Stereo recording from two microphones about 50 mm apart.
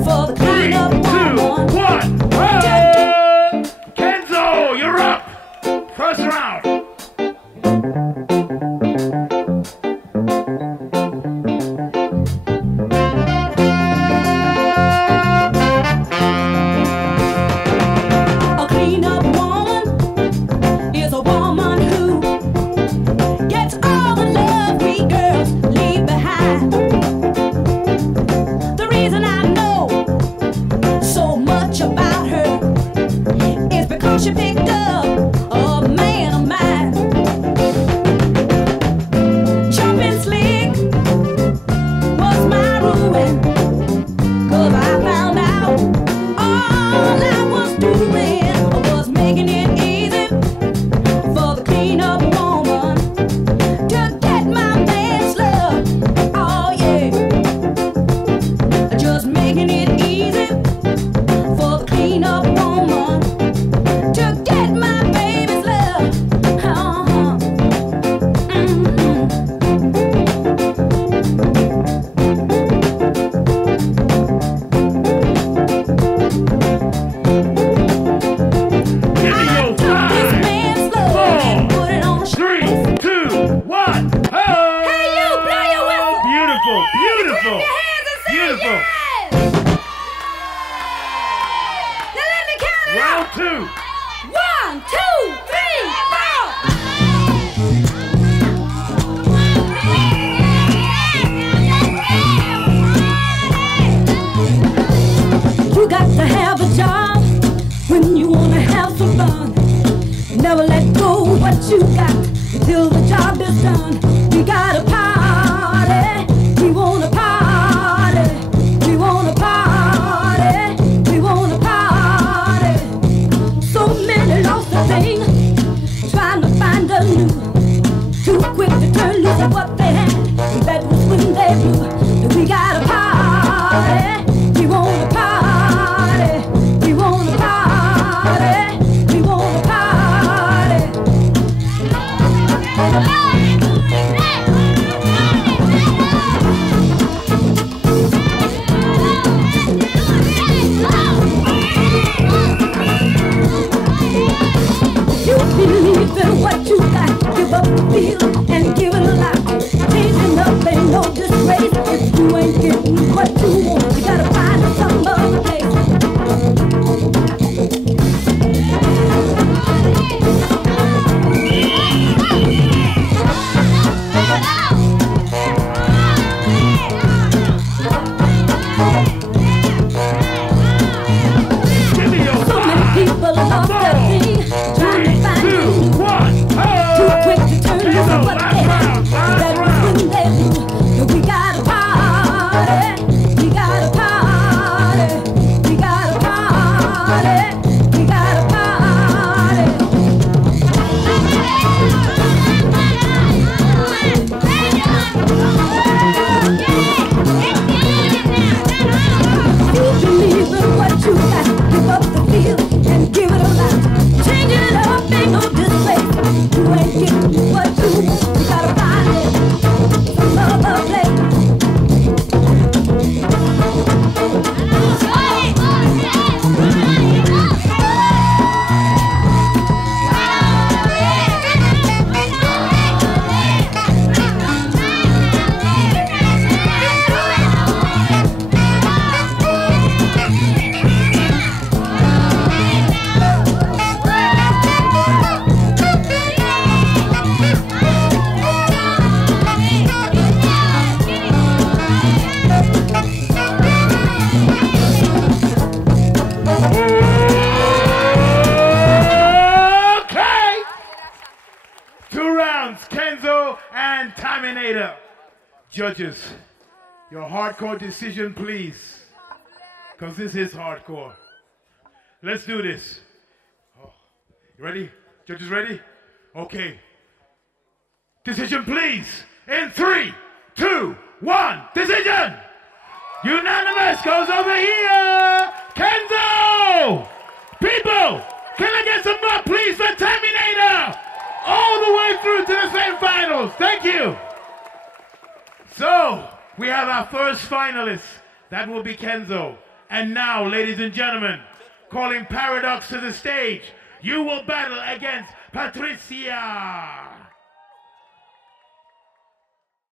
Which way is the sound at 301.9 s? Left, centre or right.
Left.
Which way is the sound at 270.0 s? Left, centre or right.
Left.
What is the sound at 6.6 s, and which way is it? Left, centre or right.
Music, centre.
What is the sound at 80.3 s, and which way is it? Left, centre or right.
Music, centre.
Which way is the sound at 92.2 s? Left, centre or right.
Centre.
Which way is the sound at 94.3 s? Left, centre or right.
Centre.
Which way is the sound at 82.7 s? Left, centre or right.
Centre.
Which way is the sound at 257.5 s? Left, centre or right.
Centre.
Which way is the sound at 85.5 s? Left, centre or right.
Centre.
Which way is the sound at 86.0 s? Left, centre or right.
Left.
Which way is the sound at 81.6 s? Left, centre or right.
Centre.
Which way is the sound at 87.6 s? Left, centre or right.
Centre.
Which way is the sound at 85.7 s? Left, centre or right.
Centre.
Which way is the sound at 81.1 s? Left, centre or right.
Left.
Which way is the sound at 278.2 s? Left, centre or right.
Left.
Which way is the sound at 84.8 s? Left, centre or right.
Centre.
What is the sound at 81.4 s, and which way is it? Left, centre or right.
Music, centre.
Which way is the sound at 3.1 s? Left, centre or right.
Left.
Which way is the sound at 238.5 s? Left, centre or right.
Centre.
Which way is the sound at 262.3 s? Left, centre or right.
Left.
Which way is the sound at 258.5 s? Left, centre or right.
Left.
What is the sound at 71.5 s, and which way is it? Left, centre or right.
Music, centre.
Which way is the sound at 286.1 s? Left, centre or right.
Left.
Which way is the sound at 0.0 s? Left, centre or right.
Centre.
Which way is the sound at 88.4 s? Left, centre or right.
Centre.